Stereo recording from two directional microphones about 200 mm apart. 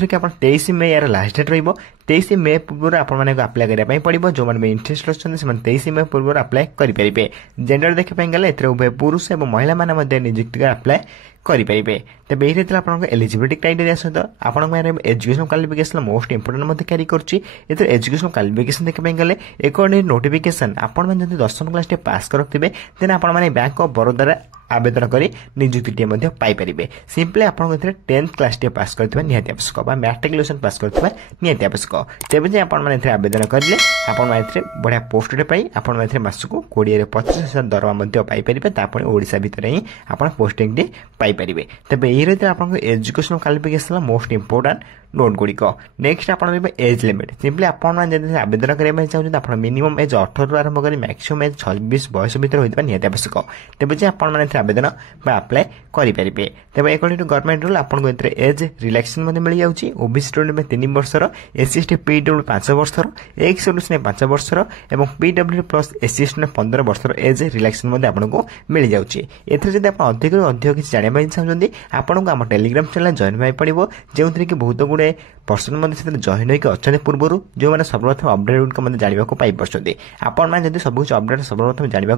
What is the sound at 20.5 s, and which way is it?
Speech, 35° right (ahead or behind).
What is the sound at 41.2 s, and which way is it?
Speech, 40° right (ahead or behind).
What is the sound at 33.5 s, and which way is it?
Speech, centre (ahead or behind).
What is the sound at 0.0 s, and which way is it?
Speech, 35° right (ahead or behind).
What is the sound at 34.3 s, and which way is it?
Speech, 35° right (ahead or behind).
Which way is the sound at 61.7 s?
40° right (ahead or behind).